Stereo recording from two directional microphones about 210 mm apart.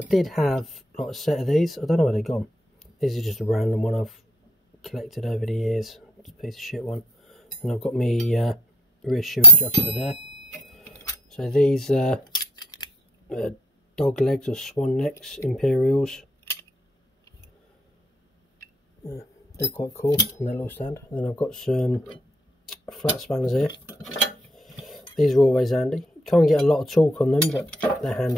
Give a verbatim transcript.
I did have like a set of these. I don't know where they've gone. This is just a random one I've collected over the years. It's a piece of shit one. And I've got me uh, rear shoe adjuster there. So these uh, uh, dog legs or swan necks Imperials. Uh, they're quite cool in their little stand. And then I've got some flat spanners here. These are always handy. You can't get a lot of torque on them, but they're handy.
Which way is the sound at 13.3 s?
5° left (ahead or behind).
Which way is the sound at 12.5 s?
20° left (ahead or behind).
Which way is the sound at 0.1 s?
Centre (ahead or behind).